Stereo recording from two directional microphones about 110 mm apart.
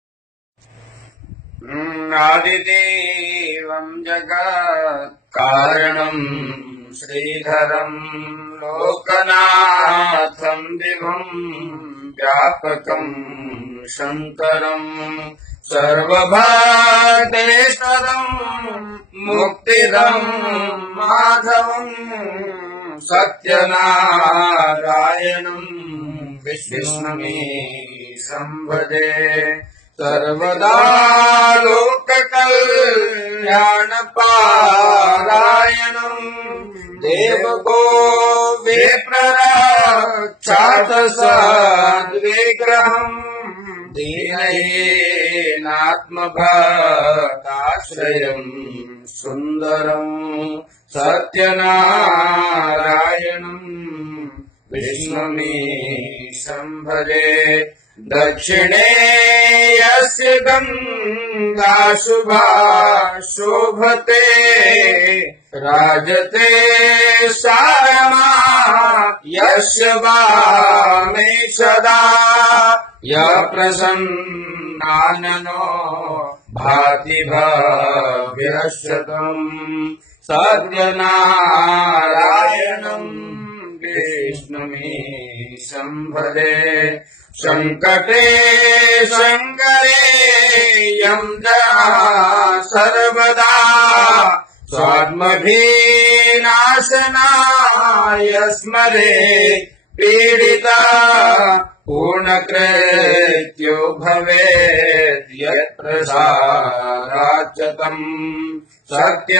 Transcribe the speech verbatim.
आदिदेवं जगत्कारणं श्रीधरं लोकनाथं विभुं व्यापकं शंकरं सर्वभक्तेश्वरं मुक्तिदं माधवं सत्यनारायणं विष्णुमीशं भजे सर्वदा लोककल्याणपारायणं देवगो विप्ररक्षात सद्विग्रहं दीनहीनात्मभक्ताश्रयं सुन्दरं सत्यनारायणं विष्णुमीशं भजे दक्षिणे यस्य गंगा शुभा शोभते राजते सारमा यस्य वामे सदा यः प्रसन्नाननो भाति भव्यश्चतम् सत्यनारायणं विष्णुमीशं भजे संकटे संकरे यं सर्वदा स्वात्मभिनाशनाय स्मरे पीडिता पूर्णकृत्यो भवेत् यत् प्रसादाच्युतं सत्य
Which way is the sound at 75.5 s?
Centre (ahead or behind).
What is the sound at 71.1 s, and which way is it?
Mantra, 30° right (ahead or behind).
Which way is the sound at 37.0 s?
Centre (ahead or behind).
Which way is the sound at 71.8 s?
Centre (ahead or behind).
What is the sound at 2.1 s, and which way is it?
Mantra, 25° right (ahead or behind).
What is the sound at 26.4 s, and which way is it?
Mantra, centre (ahead or behind).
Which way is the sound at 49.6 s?
Centre (ahead or behind).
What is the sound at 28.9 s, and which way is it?
Mantra, centre (ahead or behind).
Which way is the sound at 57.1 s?
40° right (ahead or behind).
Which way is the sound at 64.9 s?
25° right (ahead or behind).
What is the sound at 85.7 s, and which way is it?
Mantra, centre (ahead or behind).